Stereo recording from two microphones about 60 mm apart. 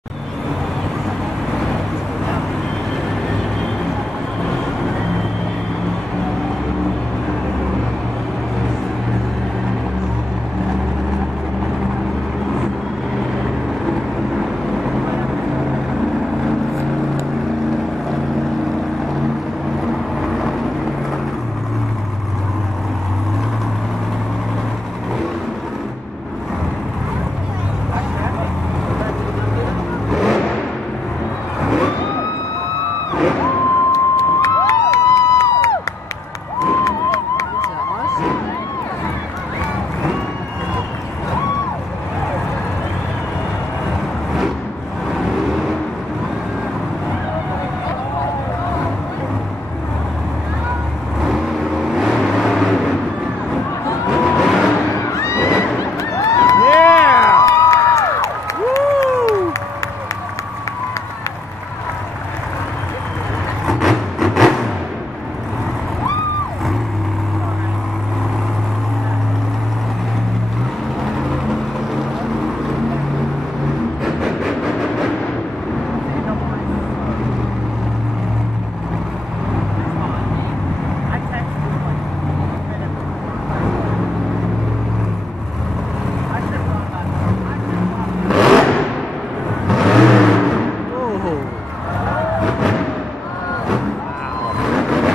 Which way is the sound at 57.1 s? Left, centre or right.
Left.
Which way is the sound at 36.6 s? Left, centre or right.
Left.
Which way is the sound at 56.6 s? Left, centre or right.
Left.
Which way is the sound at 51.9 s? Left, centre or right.
Centre.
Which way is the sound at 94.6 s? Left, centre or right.
Centre.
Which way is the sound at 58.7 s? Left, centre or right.
Left.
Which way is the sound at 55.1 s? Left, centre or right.
Left.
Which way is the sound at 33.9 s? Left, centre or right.
Left.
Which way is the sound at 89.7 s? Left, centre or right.
Centre.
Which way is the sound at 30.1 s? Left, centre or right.
Centre.